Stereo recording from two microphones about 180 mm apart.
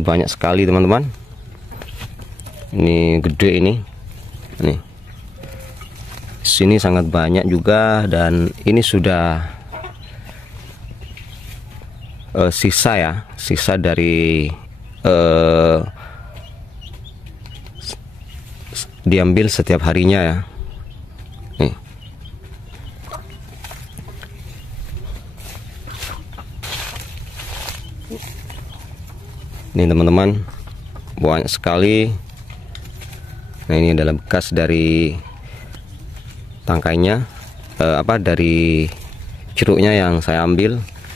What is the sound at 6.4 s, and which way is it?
Speech, 5° right (ahead or behind).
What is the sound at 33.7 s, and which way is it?
Speech, centre (ahead or behind).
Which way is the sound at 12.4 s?
10° left (ahead or behind).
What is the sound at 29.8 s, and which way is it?
Speech, centre (ahead or behind).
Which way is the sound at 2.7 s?
5° left (ahead or behind).